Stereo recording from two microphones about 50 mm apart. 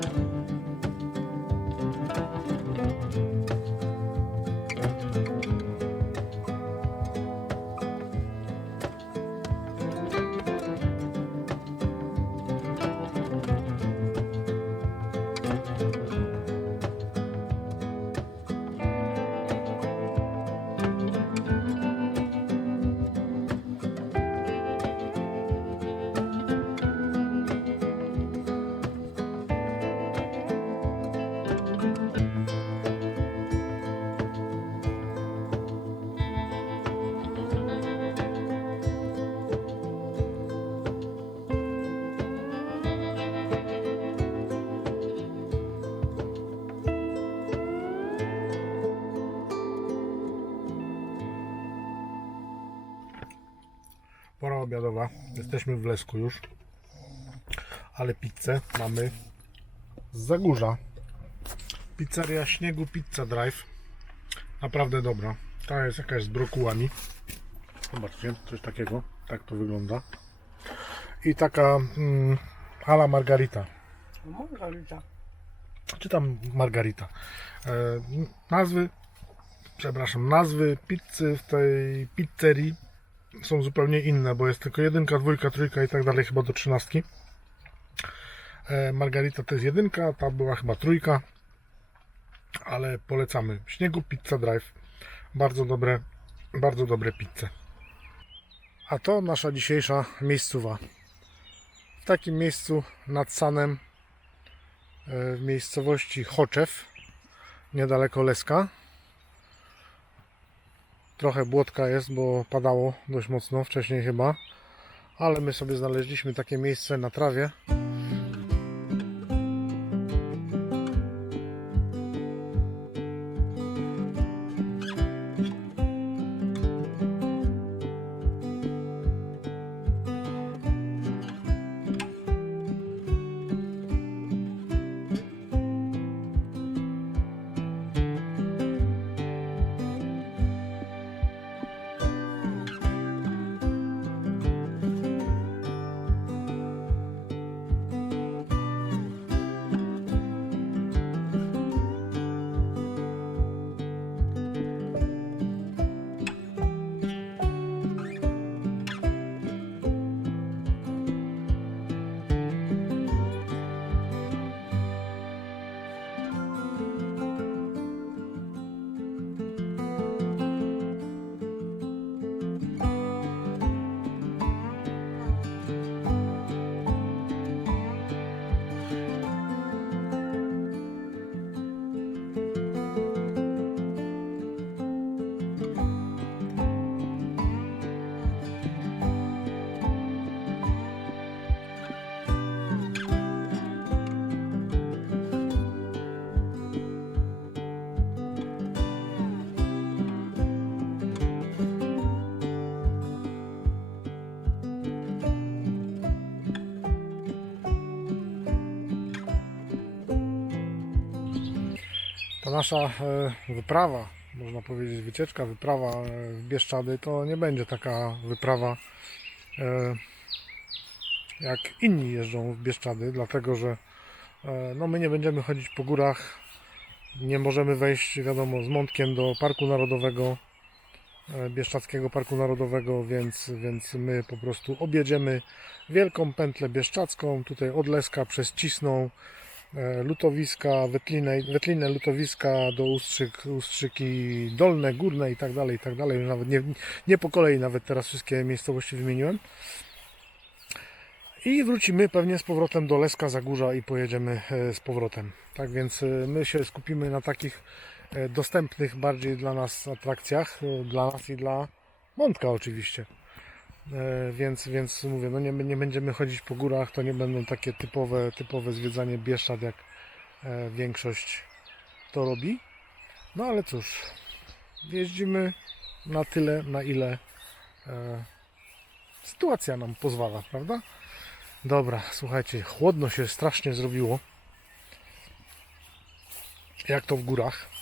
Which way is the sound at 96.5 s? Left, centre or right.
Centre.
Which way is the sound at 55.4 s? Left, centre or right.
Centre.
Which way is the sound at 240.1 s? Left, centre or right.
Centre.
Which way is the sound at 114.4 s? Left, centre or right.
Centre.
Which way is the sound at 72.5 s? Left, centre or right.
Centre.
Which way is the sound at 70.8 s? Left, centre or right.
Centre.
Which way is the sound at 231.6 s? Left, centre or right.
Right.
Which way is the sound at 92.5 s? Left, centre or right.
Right.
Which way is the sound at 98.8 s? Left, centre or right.
Centre.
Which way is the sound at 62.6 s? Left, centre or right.
Centre.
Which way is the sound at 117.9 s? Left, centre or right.
Centre.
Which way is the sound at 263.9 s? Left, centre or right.
Right.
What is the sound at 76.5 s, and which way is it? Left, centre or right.
Speech, right.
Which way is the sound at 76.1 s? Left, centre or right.
Centre.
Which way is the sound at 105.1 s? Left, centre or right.
Centre.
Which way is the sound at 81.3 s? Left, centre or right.
Centre.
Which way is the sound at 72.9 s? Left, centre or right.
Centre.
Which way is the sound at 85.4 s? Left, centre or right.
Centre.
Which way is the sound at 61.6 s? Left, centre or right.
Centre.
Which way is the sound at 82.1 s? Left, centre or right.
Right.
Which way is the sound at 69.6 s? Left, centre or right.
Right.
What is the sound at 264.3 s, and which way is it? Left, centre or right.
Speech, centre.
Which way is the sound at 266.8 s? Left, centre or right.
Right.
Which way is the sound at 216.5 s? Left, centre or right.
Right.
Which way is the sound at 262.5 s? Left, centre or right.
Right.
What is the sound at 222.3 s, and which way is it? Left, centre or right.
Speech, centre.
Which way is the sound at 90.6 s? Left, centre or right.
Right.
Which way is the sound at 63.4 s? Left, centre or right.
Centre.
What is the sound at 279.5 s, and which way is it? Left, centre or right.
Speech, right.